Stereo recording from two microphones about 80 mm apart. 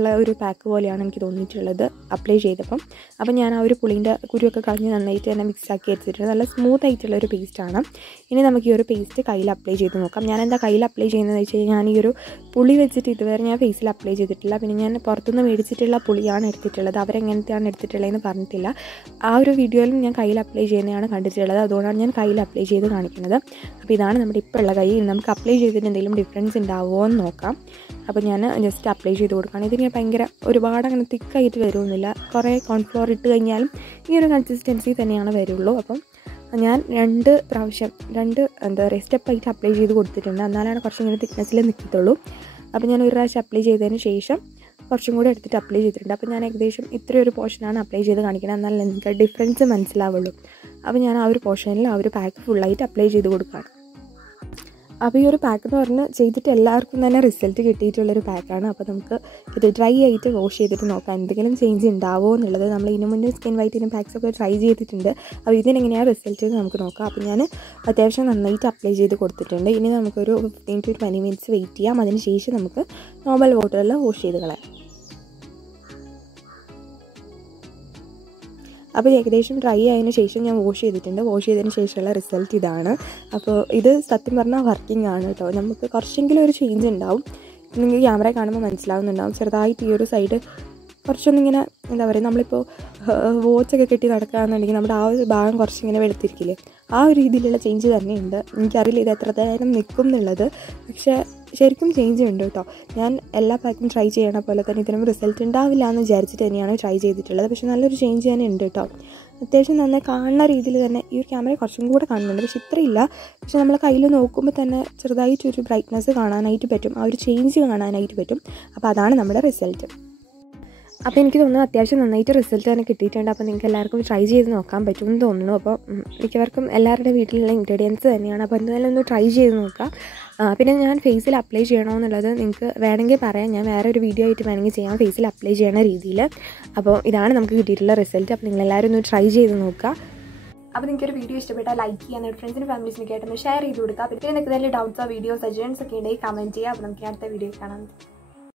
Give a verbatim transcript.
ഒരു പാക്ക് പോലെയാണ് എനിക്ക് തോന്നിയിട്ടുള്ളത് അപ്ലൈ ചെയ്തപ്പം. അപ്പം ഞാൻ ആ ഒരു പുളിൻ്റെ കുരുവൊക്കെ കളഞ്ഞ് നന്നായിട്ട് തന്നെ മിക്സാക്കി വെച്ചിട്ടുണ്ട്. നല്ല സ്മൂത്ത് ആയിട്ടുള്ളൊരു പേസ്റ്റാണ്. ഇനി നമുക്ക് ഈ ഒരു പേസ്റ്റ് കയ്യിൽ അപ്ലൈ ചെയ്ത് നോക്കാം. ഞാൻ എന്താ കയ്യിൽ അപ്ലൈ ചെയ്യുന്നതെന്ന് വെച്ച് കഴിഞ്ഞാൽ ഞാൻ ഈ ഒരു പുളി വെച്ചിട്ട് ഇതുവരെ ഞാൻ ഫേസിൽ അപ്ലൈ ചെയ്തിട്ടില്ല. പിന്നെ ഞാൻ പുറത്തുനിന്ന് മേടിച്ചിട്ടുള്ള പുളിയാണ് എടുത്തിട്ടുള്ളത്. അവരെങ്ങനത്തെയാണ് എടുത്തിട്ടുള്ളതെന്ന് പറഞ്ഞിട്ടില്ല. ആ ഒരു വീഡിയോയിലും ഞാൻ കയ്യിൽ അപ്ലൈ ചെയ്യുന്നതാണ് കണ്ടിട്ടുള്ളത്. അതുകൊണ്ടാണ് ഞാൻ കയ്യിൽ അപ്ലൈ ചെയ്ത് കാണിക്കുന്നത്. അപ്പോൾ ഇതാണ് നമ്മുടെ ഇപ്പോൾ ഉള്ള കൈ. നമുക്ക് അപ്ലൈ ചെയ്തിട്ട് എന്തെങ്കിലും ഡിഫറൻസ് ഉണ്ടാവുമോ എന്ന് നോക്കാം. അപ്പോൾ ഞാൻ ജസ്റ്റ് അപ്ലൈ ചെയ്ത് കൊടുക്കുകയാണ്. ഇതിന് ഭയങ്കര ഒരുപാട് അങ്ങനെ തിക്കായിട്ട് വരുമൊന്നുമില്ല. കുറേ കോൺഫ്ലോർ ഇട്ട് കഴിഞ്ഞാലും ഈ ഒരു കൺസിസ്റ്റൻസി തന്നെയാണ് വരുള്ളൂ. അപ്പം ഞാൻ രണ്ട് പ്രാവശ്യം രണ്ട് എന്താ പറയുക സ്റ്റെപ്പായിട്ട് അപ്ലൈ ചെയ്ത് കൊടുത്തിട്ടുണ്ട്. എന്നാലാണ് കുറച്ചും കൂടി തിക്നെസ്സിൽ നിൽക്കത്തുള്ളൂ. അപ്പോൾ ഞാൻ ഒരു പ്രാവശ്യം അപ്ലൈ ചെയ്തതിന് ശേഷം കുറച്ചും കൂടി എടുത്തിട്ട് അപ്ലൈ ചെയ്തിട്ടുണ്ട്. അപ്പോൾ ഞാൻ ഏകദേശം ഇത്രയൊരു പോർഷനാണ് അപ്ലൈ ചെയ്ത് കാണിക്കുന്നത്. എന്നാലും എനിക്ക് ഡിഫറൻസ് മനസ്സിലാവുള്ളൂ. അപ്പോൾ ഞാൻ ആ ഒരു പോർഷനിൽ ആ ഒരു പാക്ക് ഫുള്ളായിട്ട് അപ്ലൈ ചെയ്ത് കൊടുക്കുകയാണ്. അപ്പോൾ ഈ ഒരു പാക്ക് എന്ന് പറഞ്ഞ് ചെയ്തിട്ട് എല്ലാവർക്കും തന്നെ റിസൾട്ട് കിട്ടിയിട്ടുള്ളൊരു പാക്കാണ്. അപ്പോൾ നമുക്ക് ഇത് ഡ്രൈ ആയിട്ട് വാഷ് ചെയ്തിട്ട് നോക്കാം എന്തെങ്കിലും ചേഞ്ച് ഉണ്ടാവുമോ എന്നുള്ളത്. നമ്മൾ ഇതിനു മുന്നേ സ്കിൻ വൈറ്റനിങ് പാക്സൊക്കെ ട്രൈ ചെയ്തിട്ടുണ്ട്. അപ്പോൾ ഇതിനെങ്ങനെയാണ് റിസൾട്ട് നമുക്ക് നോക്കാം. അപ്പോൾ ഞാൻ അത്യാവശ്യം നന്നായിട്ട് അപ്ലൈ ചെയ്ത് കൊടുത്തിട്ടുണ്ട്. ഇനി നമുക്കൊരു fifteen to twenty minutes wait ചെയ്യാം. അതിന് ശേഷം നമുക്ക് നോർമൽ വാട്ടറിൽ വാഷ് ചെയ്ത് കളയാം. അപ്പോൾ ഏകദേശം ഡ്രൈ ആയതിനു ശേഷം ഞാൻ വാഷ് ചെയ്തിട്ടുണ്ട്. വാഷ് ചെയ്തതിന് ശേഷമുള്ള റിസൾട്ട് ഇതാണ്. അപ്പോൾ ഇത് സത്യം പറഞ്ഞാൽ വർക്കിംഗ് ആണ് കേട്ടോ. നമുക്ക് കുറച്ചെങ്കിലും ഒരു ചേഞ്ച് ഉണ്ടാവും. നിങ്ങൾക്ക് ക്യാമറ കാണുമ്പോൾ മനസ്സിലാവുന്നുണ്ടാവും. ചെറുതായിട്ട് ഈ ഒരു സൈഡ് കുറച്ചൊന്നിങ്ങനെ എന്താ പറയുക, നമ്മളിപ്പോൾ വാച്ചൊക്കെ കെട്ടി നടക്കുകയാണെന്നുണ്ടെങ്കിൽ നമ്മുടെ ആ ഒരു ഭാഗം കുറച്ചിങ്ങനെ വെളുത്തിരിക്കില്ലേ, ആ ഒരു രീതിയിലുള്ള ചേഞ്ച് തന്നെയുണ്ട്. എനിക്കറിയില്ല ഇത് എത്ര നേരം നിൽക്കും എന്നുള്ളത്, പക്ഷേ ശരിക്കും ചേഞ്ച് ഉണ്ട് കേട്ടോ. ഞാൻ എല്ലാ പാക്കും ട്രൈ ചെയ്യണ പോലെ തന്നെ ഇതിനും റിസൾട്ട് ഉണ്ടാവില്ല എന്ന് വിചാരിച്ചിട്ട് തന്നെയാണ് ട്രൈ ചെയ്തിട്ടുള്ളത്. പക്ഷേ നല്ലൊരു ചേഞ്ച് തന്നെ ഉണ്ട് കേട്ടോ. അത്യാവശ്യം നന്നായി കാണുന്ന രീതിയിൽ തന്നെ ഈ ഒരു ക്യാമറ കുറച്ചും കൂടെ കാണുന്നുണ്ട്, പക്ഷെ ഇത്രയില്ല. പക്ഷെ നമ്മൾ കയ്യിൽ നോക്കുമ്പോൾ തന്നെ ചെറുതായിട്ടൊരു ബ്രൈറ്റ്നസ് കാണാനായിട്ട് പറ്റും, ആ ഒരു ചേഞ്ച് കാണാനായിട്ട് പറ്റും. അപ്പോൾ അതാണ് നമ്മുടെ റിസൾട്ട്. അപ്പോൾ എനിക്ക് തോന്നുന്നു അത്യാവശ്യം നന്നായിട്ട് റിസൾട്ട് തന്നെ കിട്ടിയിട്ടുണ്ട്. അപ്പോൾ നിങ്ങൾക്ക് എല്ലാവർക്കും ട്രൈ ചെയ്ത് നോക്കാൻ പറ്റുമെന്ന് തോന്നുന്നു. അപ്പോൾ മിക്കവർക്കും എല്ലാവരുടെ വീട്ടിലുള്ള ഇൻഗ്രീഡിയൻസ് തന്നെയാണ്. അപ്പോൾ എന്തായാലും ഒന്ന് ട്രൈ ചെയ്ത് നോക്കാം. പിന്നെ ഞാൻ ഫേസിൽ അപ്ലൈ ചെയ്യണമെന്നുള്ളത് നിങ്ങൾക്ക് വേണമെങ്കിൽ പറയാം. ഞാൻ വേറെ ഒരു വീഡിയോ ആയിട്ട് വേണമെങ്കിൽ ചെയ്യാം ഫേസിൽ അപ്ലൈ ചെയ്യണ രീതിയിൽ. അപ്പോൾ ഇതാണ് നമുക്ക് കിട്ടിയിട്ടുള്ള റിസൾട്ട്. അപ്പോൾ നിങ്ങളെല്ലാവരും ഒന്ന് ട്രൈ ചെയ്ത് നോക്കുക. അപ്പോൾ നിങ്ങൾക്ക് ഒരു വീഡിയോ ഇഷ്ടപ്പെട്ടാൽ ലൈക്ക് ചെയ്യാൻ, ഫ്രണ്ട്സിനും ഫാമിലീസിനൊക്കെ ആയിട്ടൊന്ന് ഷെയർ ചെയ്ത് കൊടുക്കുക. പിന്നെ നിങ്ങൾക്ക് നല്ല ഡൗട്ട്സോ വീഡിയോ സജഷൻസ് ഒക്കെ ഉണ്ടെങ്കിൽ കമൻറ്റ് ചെയ്യുക. അപ്പോൾ നമുക്ക് അടുത്ത വീഡിയോ കാണാം.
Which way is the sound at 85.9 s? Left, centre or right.
Right.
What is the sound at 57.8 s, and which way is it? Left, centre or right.
A woman's voice, right.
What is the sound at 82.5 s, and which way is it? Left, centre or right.
A woman's voice, right.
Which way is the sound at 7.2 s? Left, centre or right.
Right.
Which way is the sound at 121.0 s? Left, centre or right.
Right.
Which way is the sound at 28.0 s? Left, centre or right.
Right.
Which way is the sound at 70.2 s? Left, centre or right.
Right.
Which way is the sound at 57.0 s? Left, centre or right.
Right.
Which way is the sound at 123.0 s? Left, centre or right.
Right.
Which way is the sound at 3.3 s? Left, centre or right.
Right.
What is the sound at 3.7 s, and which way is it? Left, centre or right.
Speech, right.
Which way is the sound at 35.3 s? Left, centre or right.
Right.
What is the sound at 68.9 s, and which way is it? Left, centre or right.
A woman's voice, right.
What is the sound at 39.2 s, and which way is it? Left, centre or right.
Speech, right.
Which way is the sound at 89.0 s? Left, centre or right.
Centre.